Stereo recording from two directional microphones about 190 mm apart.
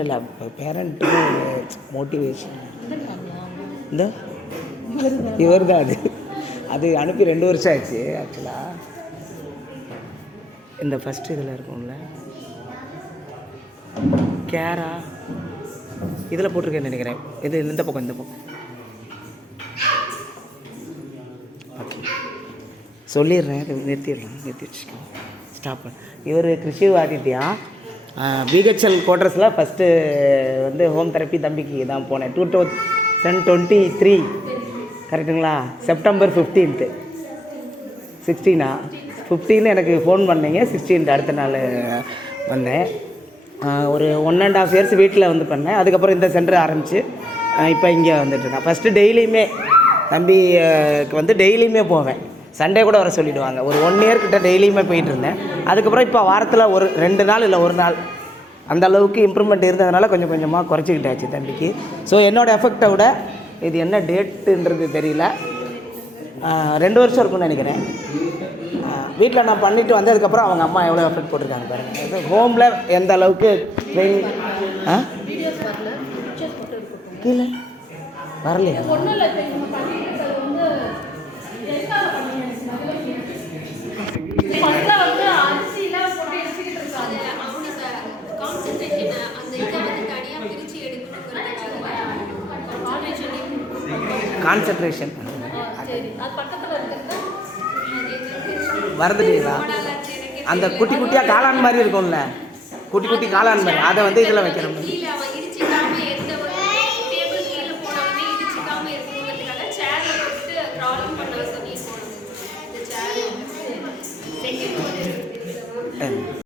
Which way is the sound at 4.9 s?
35° left (ahead or behind).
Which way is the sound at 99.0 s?
20° left (ahead or behind).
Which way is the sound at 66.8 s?
5° left (ahead or behind).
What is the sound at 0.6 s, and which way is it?
Speech, 30° left (ahead or behind).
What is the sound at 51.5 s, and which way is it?
A woman's voice, 15° left (ahead or behind).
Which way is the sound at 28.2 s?
30° right (ahead or behind).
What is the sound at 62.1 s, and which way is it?
Speech, 25° left (ahead or behind).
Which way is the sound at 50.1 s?
15° right (ahead or behind).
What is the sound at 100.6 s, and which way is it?
A man's voice, 20° left (ahead or behind).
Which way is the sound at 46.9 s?
Centre (ahead or behind).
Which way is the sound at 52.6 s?
5° right (ahead or behind).